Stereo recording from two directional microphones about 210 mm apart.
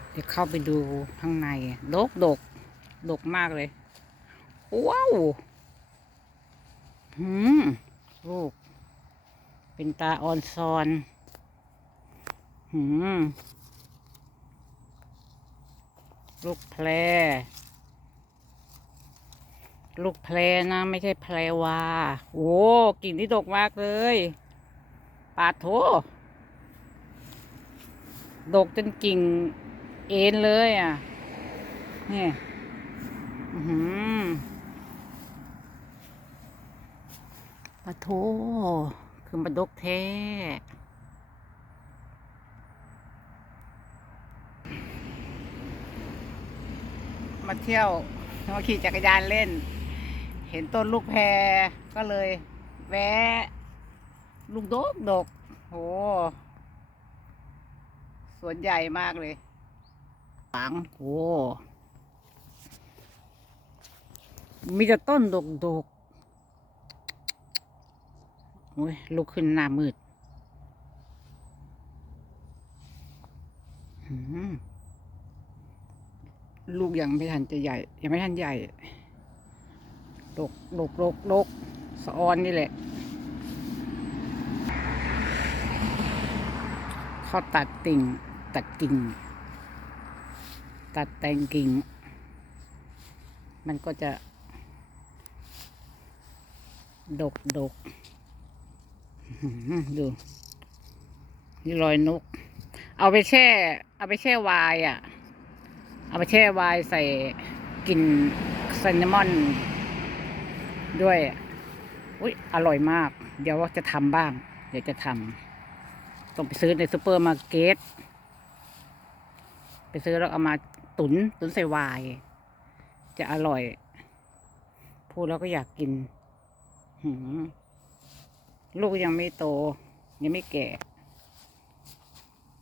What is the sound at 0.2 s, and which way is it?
Speech, 5° left (ahead or behind).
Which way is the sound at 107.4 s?
10° right (ahead or behind).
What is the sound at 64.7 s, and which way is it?
Speech, 10° right (ahead or behind).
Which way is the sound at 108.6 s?
5° right (ahead or behind).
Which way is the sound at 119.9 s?
5° right (ahead or behind).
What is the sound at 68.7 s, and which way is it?
Speech, 10° right (ahead or behind).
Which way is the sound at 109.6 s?
40° right (ahead or behind).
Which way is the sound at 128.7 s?
15° right (ahead or behind).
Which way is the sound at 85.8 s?
35° right (ahead or behind).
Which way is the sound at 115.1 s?
40° right (ahead or behind).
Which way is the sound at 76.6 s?
Centre (ahead or behind).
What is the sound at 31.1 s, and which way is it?
Vehicle, 40° right (ahead or behind).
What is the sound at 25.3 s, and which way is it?
Speech, 5° right (ahead or behind).